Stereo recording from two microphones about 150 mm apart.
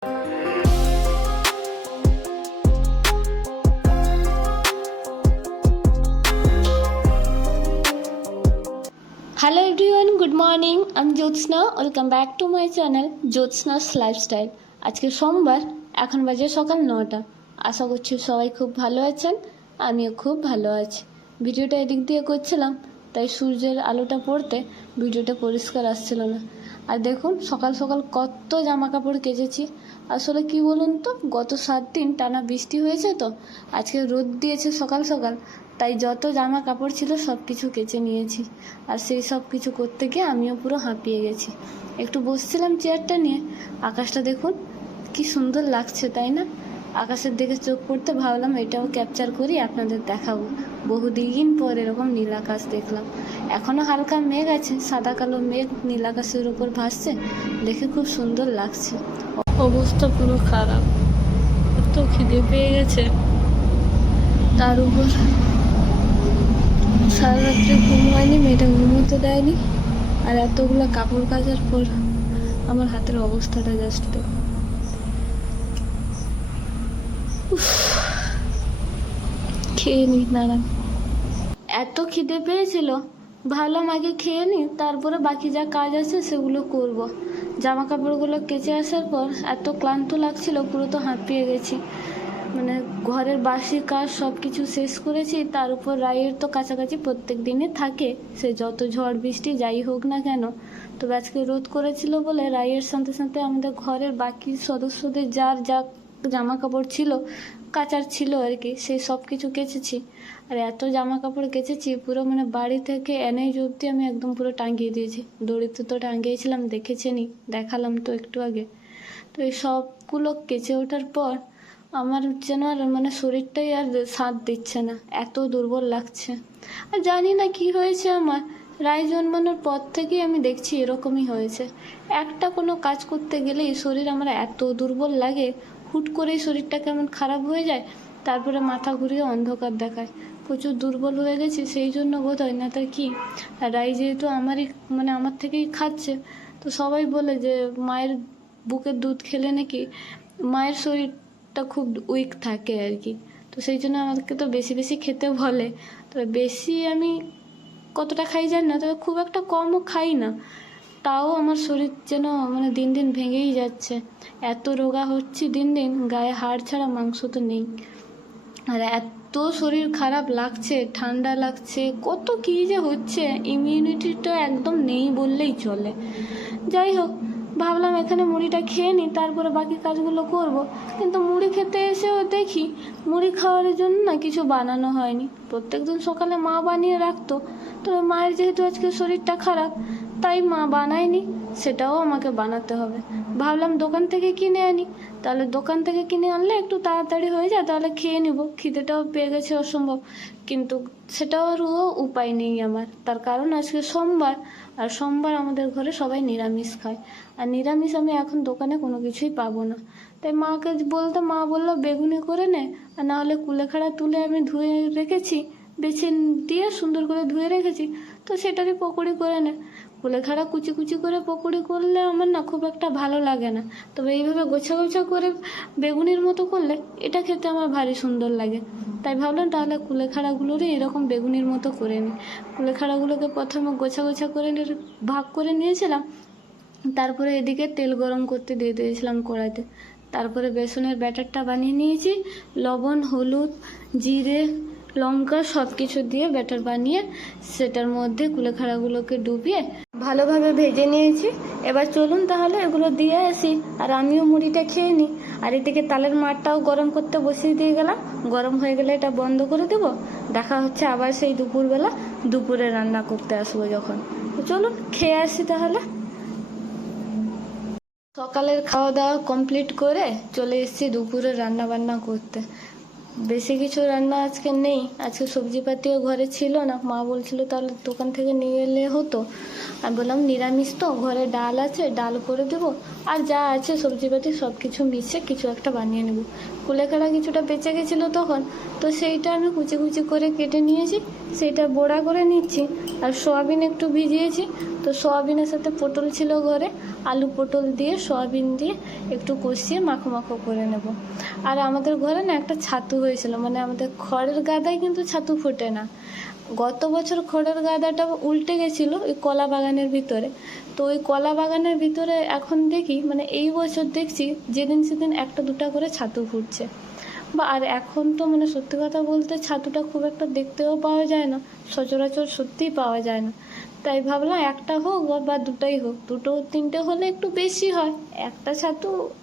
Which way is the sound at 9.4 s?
45° right (ahead or behind).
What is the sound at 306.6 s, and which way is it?
A woman's voice, centre (ahead or behind).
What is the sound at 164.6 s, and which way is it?
A woman's voice, centre (ahead or behind).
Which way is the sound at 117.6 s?
10° right (ahead or behind).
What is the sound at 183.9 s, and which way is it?
A woman's voice, centre (ahead or behind).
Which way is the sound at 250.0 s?
15° right (ahead or behind).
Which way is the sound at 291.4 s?
10° right (ahead or behind).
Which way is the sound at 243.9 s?
10° right (ahead or behind).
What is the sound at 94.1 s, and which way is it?
A woman's voice, 5° right (ahead or behind).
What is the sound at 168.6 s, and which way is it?
A woman's voice, 10° right (ahead or behind).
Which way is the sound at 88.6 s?
5° right (ahead or behind).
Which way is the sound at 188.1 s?
5° right (ahead or behind).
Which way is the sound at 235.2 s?
5° right (ahead or behind).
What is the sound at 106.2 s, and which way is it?
A woman's voice, 25° right (ahead or behind).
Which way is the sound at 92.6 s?
10° right (ahead or behind).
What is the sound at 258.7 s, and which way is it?
A woman's voice, 10° right (ahead or behind).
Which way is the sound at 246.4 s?
Centre (ahead or behind).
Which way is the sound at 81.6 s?
10° right (ahead or behind).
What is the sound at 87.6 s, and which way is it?
A woman's voice, 5° right (ahead or behind).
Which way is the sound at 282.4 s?
Centre (ahead or behind).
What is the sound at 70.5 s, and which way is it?
A woman's voice, 5° right (ahead or behind).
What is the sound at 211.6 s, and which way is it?
A woman's voice, 5° right (ahead or behind).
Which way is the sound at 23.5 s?
30° right (ahead or behind).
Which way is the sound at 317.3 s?
10° right (ahead or behind).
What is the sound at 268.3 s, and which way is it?
A woman's voice, 10° right (ahead or behind).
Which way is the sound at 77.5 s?
10° right (ahead or behind).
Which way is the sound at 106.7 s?
Centre (ahead or behind).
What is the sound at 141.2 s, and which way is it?
A woman's voice, 5° right (ahead or behind).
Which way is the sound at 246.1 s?
10° left (ahead or behind).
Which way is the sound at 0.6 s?
Centre (ahead or behind).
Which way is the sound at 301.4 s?
10° right (ahead or behind).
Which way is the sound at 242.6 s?
Centre (ahead or behind).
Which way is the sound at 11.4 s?
45° right (ahead or behind).